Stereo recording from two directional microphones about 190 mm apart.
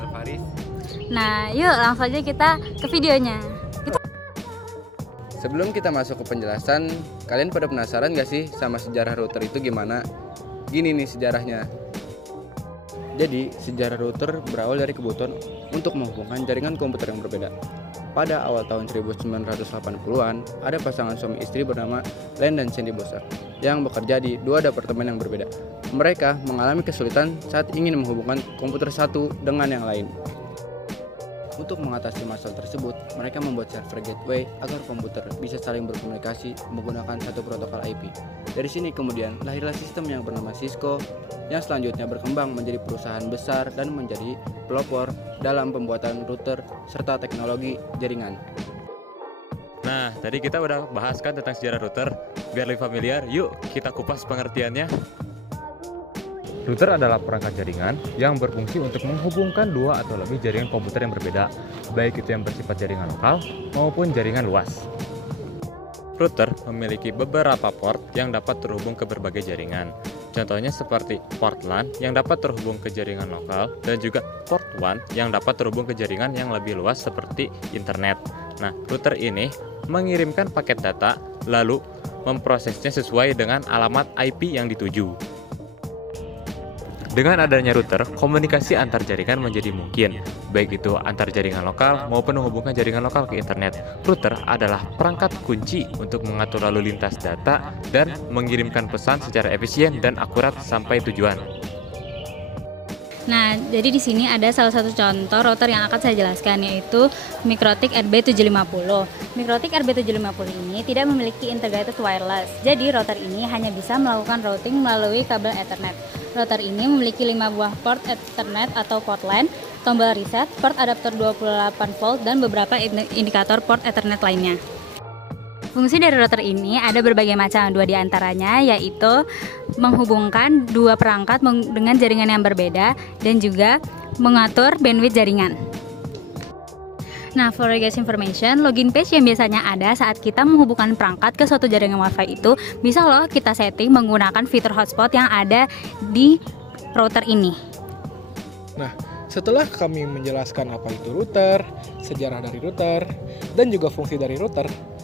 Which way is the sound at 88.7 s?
55° left (ahead or behind).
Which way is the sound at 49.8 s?
45° left (ahead or behind).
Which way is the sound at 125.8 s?
60° left (ahead or behind).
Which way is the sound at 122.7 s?
50° right (ahead or behind).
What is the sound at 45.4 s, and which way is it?
Speech, 35° left (ahead or behind).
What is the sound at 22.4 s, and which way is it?
Speech, 40° left (ahead or behind).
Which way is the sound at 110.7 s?
10° right (ahead or behind).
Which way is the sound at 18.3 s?
35° left (ahead or behind).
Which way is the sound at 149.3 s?
45° left (ahead or behind).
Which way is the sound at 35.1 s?
35° left (ahead or behind).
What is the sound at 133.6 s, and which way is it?
Speech, 55° left (ahead or behind).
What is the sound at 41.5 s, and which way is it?
Speech, 35° left (ahead or behind).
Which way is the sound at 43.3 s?
35° left (ahead or behind).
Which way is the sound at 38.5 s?
35° left (ahead or behind).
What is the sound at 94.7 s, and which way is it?
Speech, 50° left (ahead or behind).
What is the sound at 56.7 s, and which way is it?
Speech, 60° left (ahead or behind).